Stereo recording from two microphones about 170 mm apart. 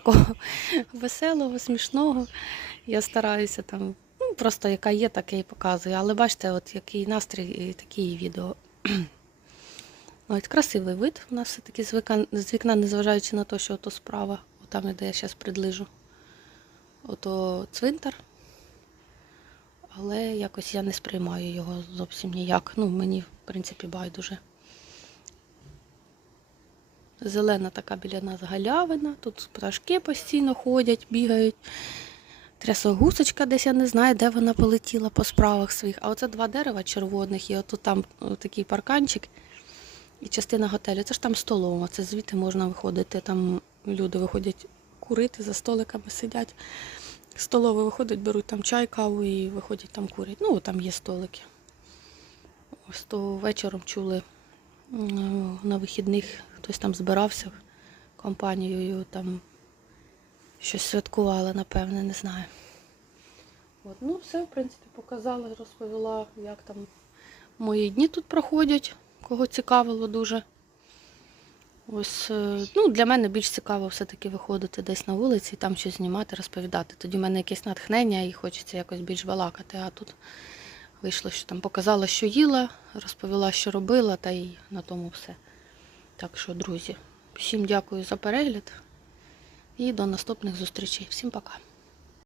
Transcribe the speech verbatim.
веселого, смішного. Я стараюся там, ну, просто яка є, таке і показую. Але бачите, от який настрій, і такі відео. Ось красивий вид у нас все-таки з вікна, з вікна, незважаючи на те, що ото справа, там, де я зараз приближу, ото цвинтар. Але якось я не сприймаю його зовсім ніяк. Ну, мені, в принципі, байдуже. Зелена така біля нас галявина. Тут пташки постійно ходять, бігають. Трясогусочка десь, я не знаю, де вона полетіла по справах своїх. А оце два дерева червоних, і отут там такий парканчик і частина готелю. Це ж там столом, це звідти можна виходити. Там люди виходять курити, за столиками сидять. Столові виходять, беруть там чай, каву і виходять там курять. Ну, там є столики. Ось то вечором чули на вихідних, хтось там збирався компанією, там щось святкували, напевне, не знаю. От, ну, все, в принципі, показала, розповіла, як там мої дні тут проходять, кого цікавило дуже. Ось, ну, для мене більш цікаво все-таки виходити десь на вулиці, там щось знімати, розповідати. Тоді в мене якесь натхнення і хочеться якось більш балакати. А тут вийшло, що там показала, що їла, розповіла, що робила, та й на тому все. Так що, друзі, всім дякую за перегляд і до наступних зустрічей. Всім пока.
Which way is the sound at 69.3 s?
20° right (ahead or behind).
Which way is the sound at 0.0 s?
30° right (ahead or behind).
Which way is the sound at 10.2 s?
25° right (ahead or behind).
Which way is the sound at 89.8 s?
20° right (ahead or behind).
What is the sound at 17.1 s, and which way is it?
Speech, 15° right (ahead or behind).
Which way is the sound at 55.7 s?
25° right (ahead or behind).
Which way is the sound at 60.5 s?
20° right (ahead or behind).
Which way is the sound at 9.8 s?
20° right (ahead or behind).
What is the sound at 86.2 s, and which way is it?
Speech, 10° right (ahead or behind).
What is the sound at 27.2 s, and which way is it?
Speech, 20° right (ahead or behind).